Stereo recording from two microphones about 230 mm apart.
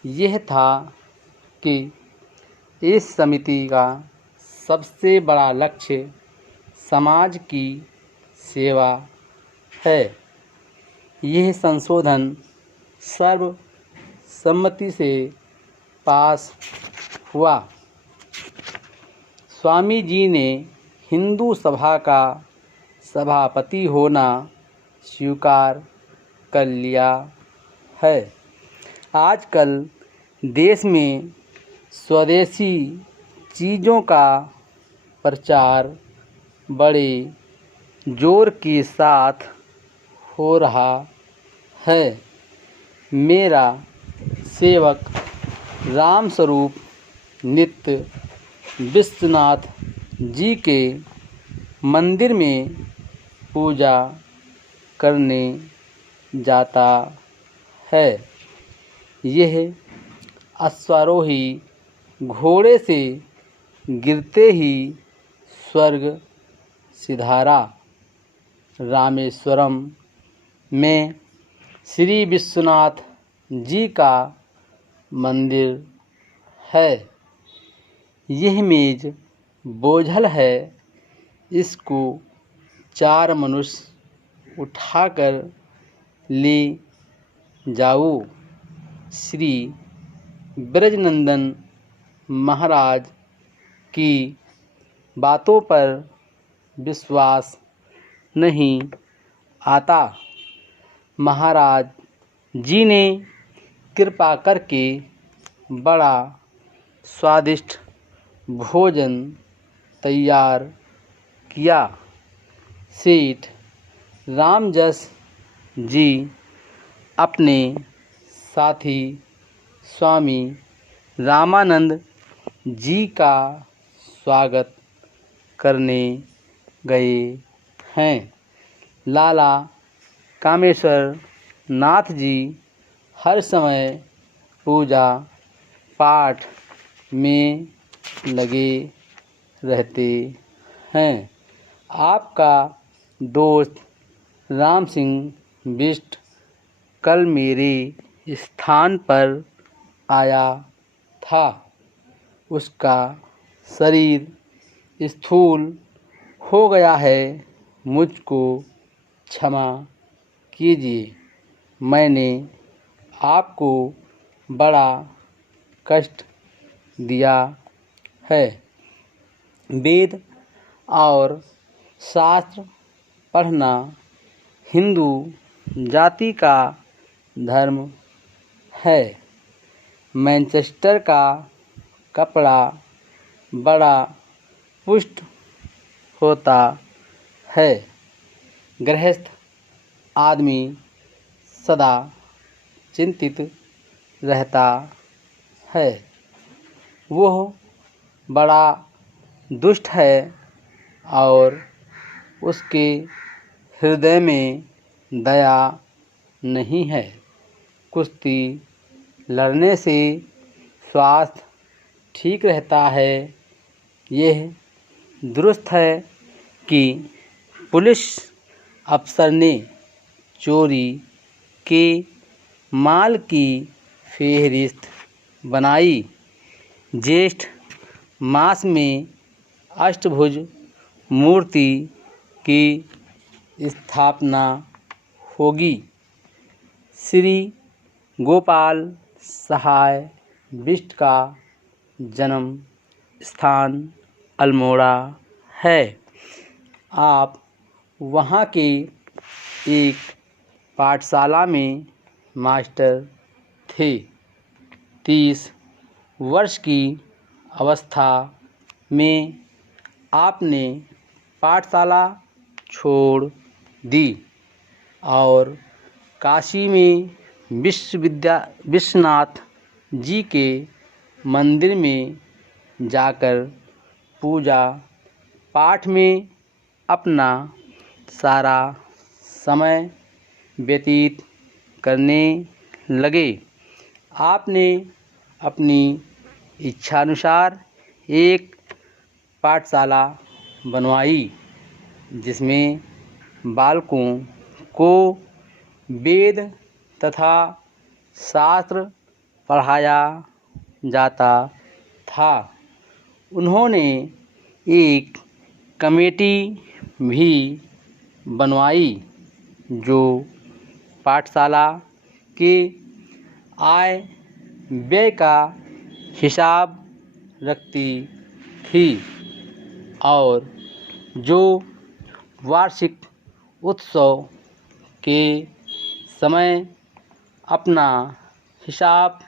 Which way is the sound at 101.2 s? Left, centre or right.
Centre.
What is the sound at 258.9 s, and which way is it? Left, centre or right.
Speech, right.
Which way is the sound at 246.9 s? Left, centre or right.
Centre.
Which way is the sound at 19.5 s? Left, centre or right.
Centre.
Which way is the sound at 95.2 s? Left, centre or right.
Centre.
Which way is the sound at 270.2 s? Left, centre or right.
Right.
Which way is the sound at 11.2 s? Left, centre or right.
Centre.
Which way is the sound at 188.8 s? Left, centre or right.
Right.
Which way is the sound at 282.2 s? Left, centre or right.
Centre.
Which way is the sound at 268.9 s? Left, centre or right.
Centre.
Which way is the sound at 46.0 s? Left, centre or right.
Centre.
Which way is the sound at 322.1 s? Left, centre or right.
Centre.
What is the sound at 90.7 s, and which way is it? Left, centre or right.
Speech, centre.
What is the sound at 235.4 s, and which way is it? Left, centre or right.
Speech, centre.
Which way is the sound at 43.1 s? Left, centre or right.
Centre.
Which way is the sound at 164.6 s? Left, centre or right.
Right.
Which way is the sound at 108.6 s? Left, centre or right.
Centre.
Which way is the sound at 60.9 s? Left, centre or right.
Centre.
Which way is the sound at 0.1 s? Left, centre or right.
Centre.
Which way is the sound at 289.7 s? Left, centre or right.
Right.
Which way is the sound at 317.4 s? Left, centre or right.
Right.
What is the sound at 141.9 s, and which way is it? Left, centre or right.
Speech, right.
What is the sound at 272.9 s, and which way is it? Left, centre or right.
Speech, centre.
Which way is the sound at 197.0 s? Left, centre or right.
Centre.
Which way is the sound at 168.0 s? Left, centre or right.
Centre.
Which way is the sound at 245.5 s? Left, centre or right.
Centre.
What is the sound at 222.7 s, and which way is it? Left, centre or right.
Speech, centre.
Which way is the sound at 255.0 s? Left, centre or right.
Right.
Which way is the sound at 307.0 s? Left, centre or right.
Centre.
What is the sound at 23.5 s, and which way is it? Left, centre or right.
Speech, centre.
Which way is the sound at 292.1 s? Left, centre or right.
Right.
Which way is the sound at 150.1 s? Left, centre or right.
Centre.